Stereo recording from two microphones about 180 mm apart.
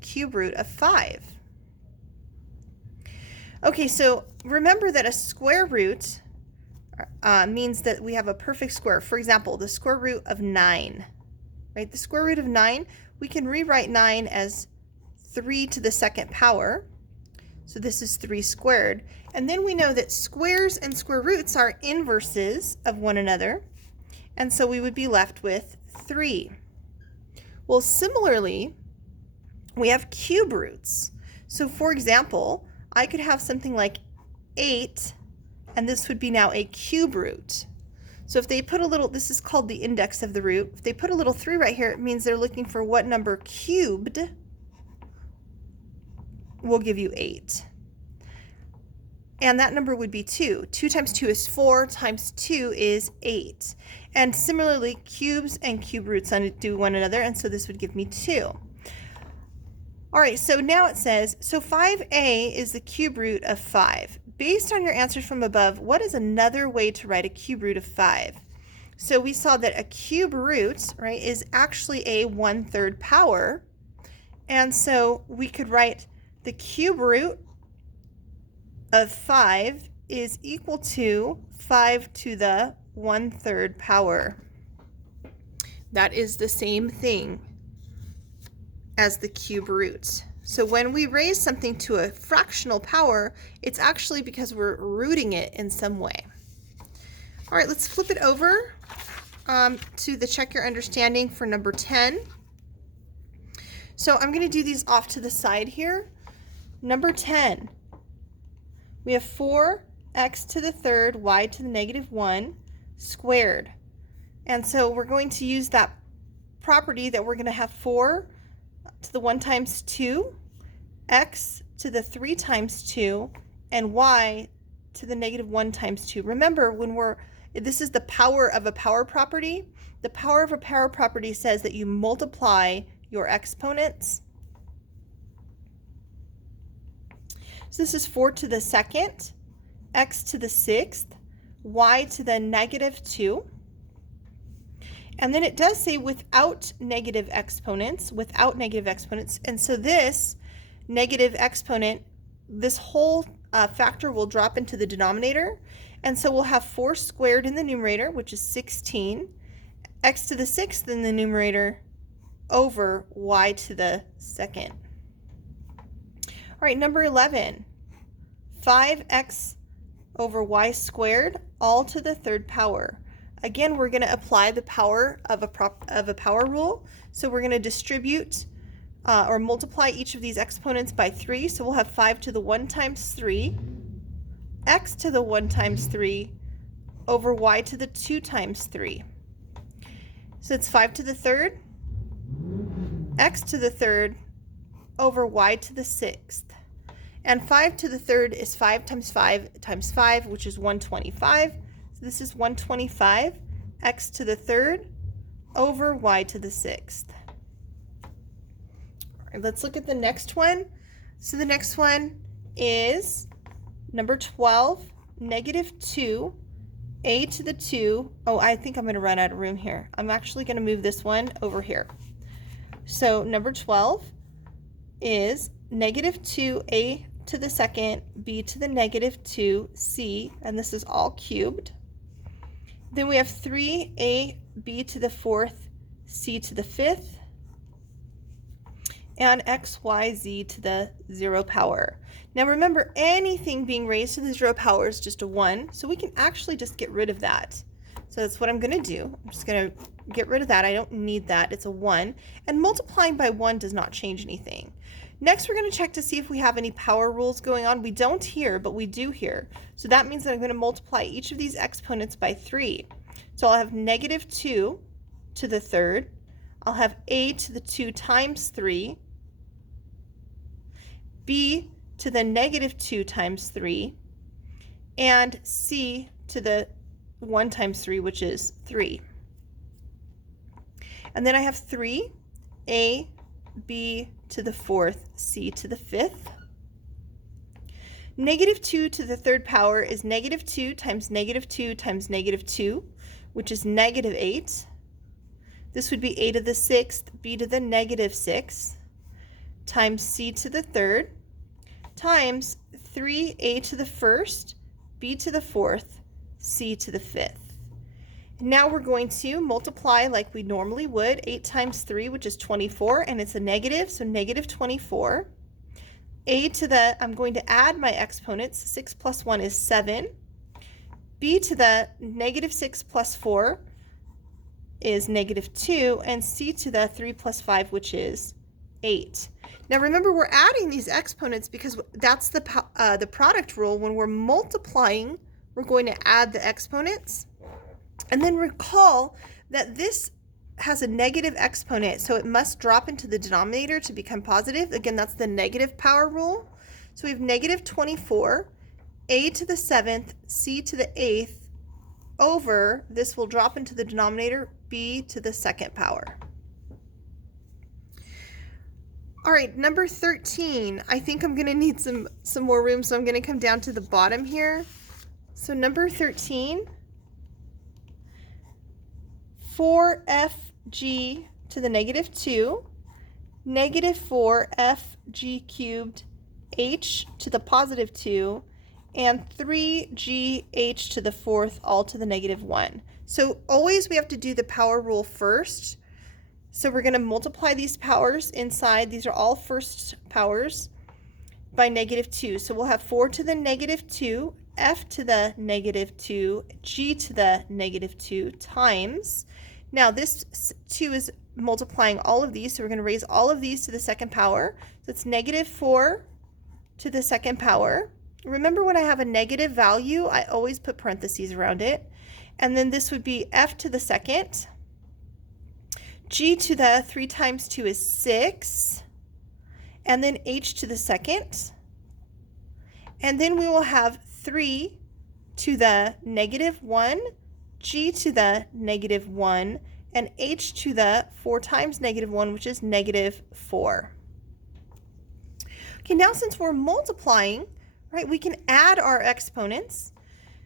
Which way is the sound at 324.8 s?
35° right (ahead or behind).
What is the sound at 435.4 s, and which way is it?
A woman's voice, 45° right (ahead or behind).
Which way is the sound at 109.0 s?
35° right (ahead or behind).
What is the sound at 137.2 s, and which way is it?
A woman's voice, 35° right (ahead or behind).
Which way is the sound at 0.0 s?
50° right (ahead or behind).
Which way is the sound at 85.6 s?
60° right (ahead or behind).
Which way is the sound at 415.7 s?
40° right (ahead or behind).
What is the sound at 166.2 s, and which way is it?
A woman's voice, 35° right (ahead or behind).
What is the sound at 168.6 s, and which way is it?
A woman's voice, 35° right (ahead or behind).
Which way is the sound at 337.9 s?
50° right (ahead or behind).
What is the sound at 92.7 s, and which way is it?
A woman's voice, 60° right (ahead or behind).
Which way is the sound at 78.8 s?
40° right (ahead or behind).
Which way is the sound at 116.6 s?
40° right (ahead or behind).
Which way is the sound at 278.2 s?
40° right (ahead or behind).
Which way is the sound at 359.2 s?
55° right (ahead or behind).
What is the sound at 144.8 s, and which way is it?
A woman's voice, 40° right (ahead or behind).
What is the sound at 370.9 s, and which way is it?
A woman's voice, 30° right (ahead or behind).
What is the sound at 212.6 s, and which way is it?
A woman's voice, 40° right (ahead or behind).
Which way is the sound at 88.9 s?
65° right (ahead or behind).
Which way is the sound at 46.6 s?
45° right (ahead or behind).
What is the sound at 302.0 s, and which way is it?
A woman's voice, 40° right (ahead or behind).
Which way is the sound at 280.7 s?
40° right (ahead or behind).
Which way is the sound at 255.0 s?
40° right (ahead or behind).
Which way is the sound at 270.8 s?
40° right (ahead or behind).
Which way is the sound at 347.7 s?
45° right (ahead or behind).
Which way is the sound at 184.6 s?
40° right (ahead or behind).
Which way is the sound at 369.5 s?
30° right (ahead or behind).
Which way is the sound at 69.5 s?
45° right (ahead or behind).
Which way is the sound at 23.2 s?
45° right (ahead or behind).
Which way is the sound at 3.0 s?
45° right (ahead or behind).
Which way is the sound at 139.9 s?
35° right (ahead or behind).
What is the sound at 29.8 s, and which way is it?
Speech, 45° right (ahead or behind).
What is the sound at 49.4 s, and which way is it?
A woman's voice, 45° right (ahead or behind).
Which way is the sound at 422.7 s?
40° right (ahead or behind).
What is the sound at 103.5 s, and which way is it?
A woman's voice, 60° right (ahead or behind).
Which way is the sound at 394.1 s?
40° right (ahead or behind).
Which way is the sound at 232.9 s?
30° right (ahead or behind).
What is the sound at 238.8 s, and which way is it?
A woman's voice, 35° right (ahead or behind).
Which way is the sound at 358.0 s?
60° right (ahead or behind).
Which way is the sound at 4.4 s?
45° right (ahead or behind).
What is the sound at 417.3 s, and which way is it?
A woman's voice, 40° right (ahead or behind).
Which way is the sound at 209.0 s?
40° right (ahead or behind).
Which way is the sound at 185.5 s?
40° right (ahead or behind).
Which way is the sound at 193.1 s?
40° right (ahead or behind).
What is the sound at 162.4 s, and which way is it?
A woman's voice, 40° right (ahead or behind).